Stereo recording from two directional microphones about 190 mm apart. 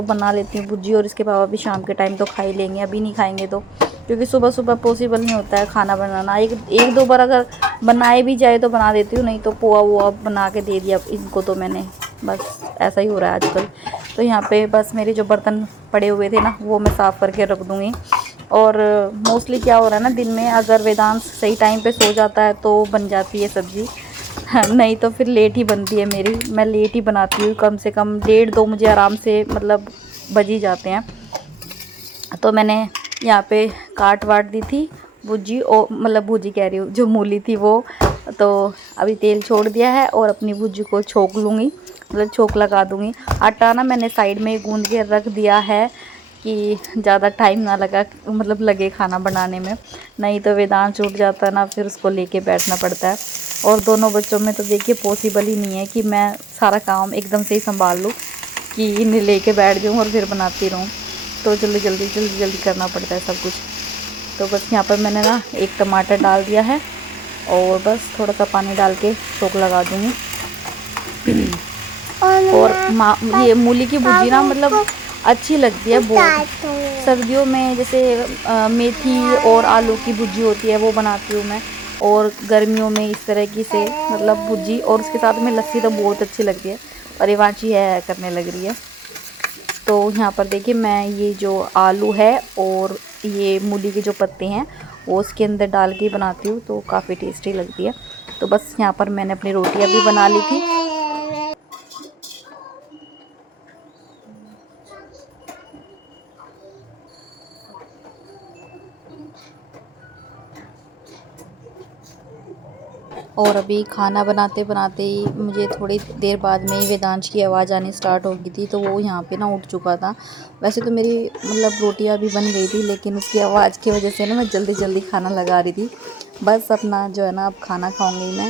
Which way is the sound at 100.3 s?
25° left (ahead or behind).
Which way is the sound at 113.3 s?
25° right (ahead or behind).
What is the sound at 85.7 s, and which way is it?
Frying, 5° left (ahead or behind).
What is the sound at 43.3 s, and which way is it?
Frying, 5° left (ahead or behind).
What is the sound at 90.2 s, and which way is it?
Frying, centre (ahead or behind).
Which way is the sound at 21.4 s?
Centre (ahead or behind).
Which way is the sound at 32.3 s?
5° right (ahead or behind).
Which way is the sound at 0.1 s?
5° right (ahead or behind).